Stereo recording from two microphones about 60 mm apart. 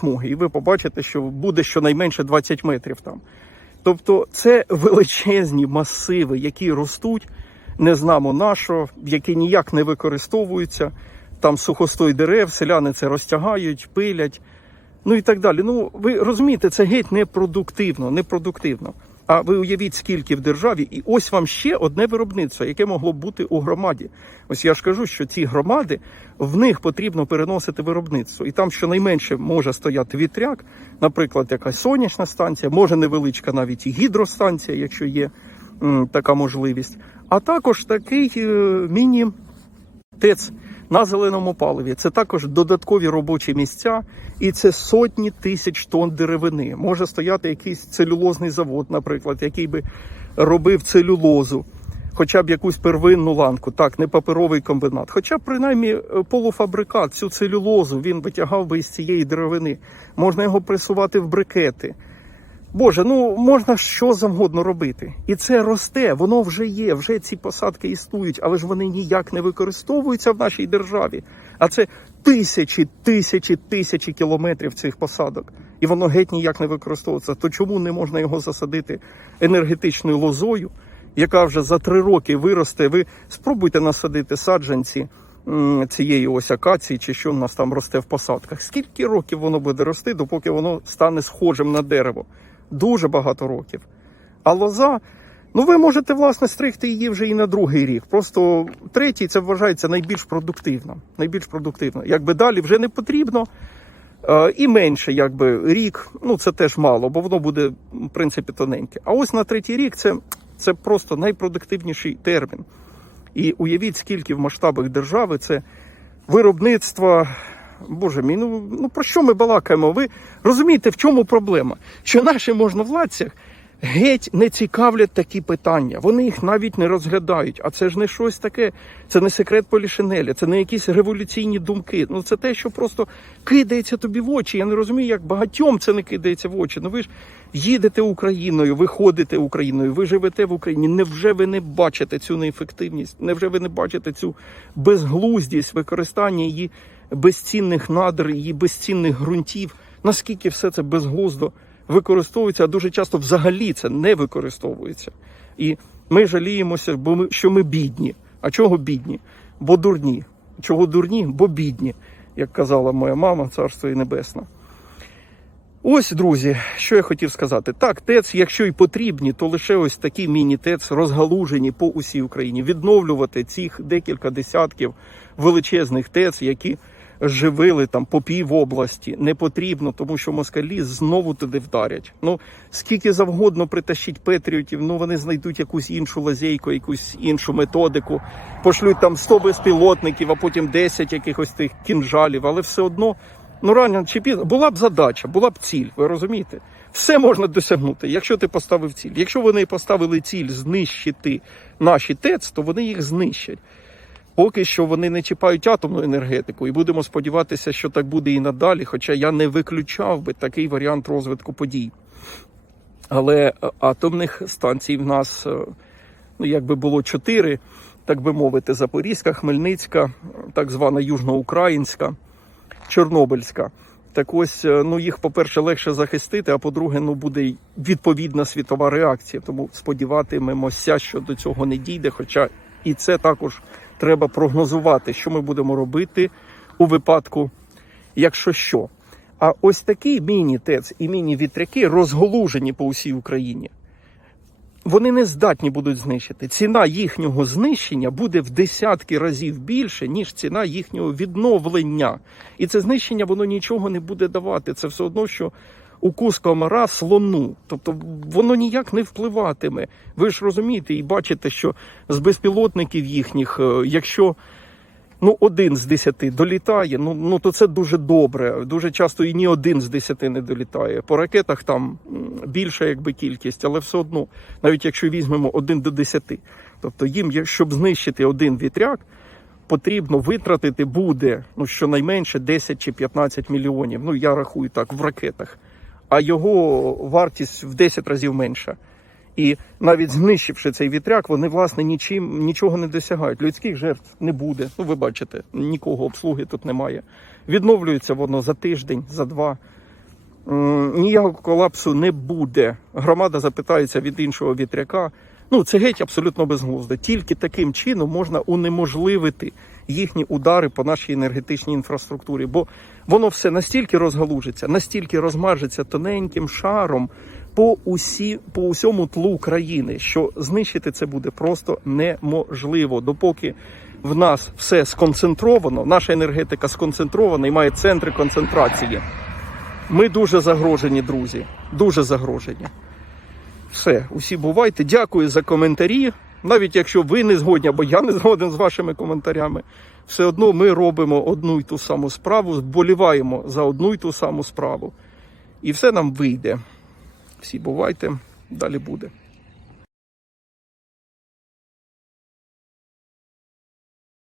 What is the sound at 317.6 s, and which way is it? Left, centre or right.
Speech, left.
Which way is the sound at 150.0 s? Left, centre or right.
Left.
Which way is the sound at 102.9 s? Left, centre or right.
Left.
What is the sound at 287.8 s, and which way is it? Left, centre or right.
Speech, left.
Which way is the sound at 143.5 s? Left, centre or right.
Left.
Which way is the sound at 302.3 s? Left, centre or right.
Left.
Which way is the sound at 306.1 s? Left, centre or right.
Left.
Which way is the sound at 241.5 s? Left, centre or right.
Left.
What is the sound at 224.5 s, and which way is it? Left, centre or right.
A man's voice, left.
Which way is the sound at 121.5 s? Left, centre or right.
Centre.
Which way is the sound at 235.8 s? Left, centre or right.
Left.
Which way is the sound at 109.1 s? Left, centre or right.
Left.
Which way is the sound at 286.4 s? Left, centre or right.
Left.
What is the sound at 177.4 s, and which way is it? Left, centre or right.
Speech, left.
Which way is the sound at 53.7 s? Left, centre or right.
Left.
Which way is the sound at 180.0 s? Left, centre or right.
Left.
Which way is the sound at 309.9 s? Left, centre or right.
Left.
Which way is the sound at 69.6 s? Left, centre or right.
Left.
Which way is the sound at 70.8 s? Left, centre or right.
Left.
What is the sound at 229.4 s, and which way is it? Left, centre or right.
Speech, left.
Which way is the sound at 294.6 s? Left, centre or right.
Centre.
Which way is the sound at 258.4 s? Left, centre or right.
Left.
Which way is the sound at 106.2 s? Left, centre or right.
Left.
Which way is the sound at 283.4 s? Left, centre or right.
Left.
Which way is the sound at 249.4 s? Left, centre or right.
Left.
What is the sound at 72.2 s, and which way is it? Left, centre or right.
Speech, left.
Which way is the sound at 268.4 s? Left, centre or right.
Left.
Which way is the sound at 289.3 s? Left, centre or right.
Left.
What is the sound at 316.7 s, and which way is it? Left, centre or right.
Speech, left.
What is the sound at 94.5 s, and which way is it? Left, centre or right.
Speech, left.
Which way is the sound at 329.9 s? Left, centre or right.
Left.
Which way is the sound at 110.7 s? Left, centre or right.
Left.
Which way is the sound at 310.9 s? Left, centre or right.
Left.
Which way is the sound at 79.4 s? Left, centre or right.
Left.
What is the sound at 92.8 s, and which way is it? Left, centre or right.
Speech, left.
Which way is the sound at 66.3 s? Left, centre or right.
Left.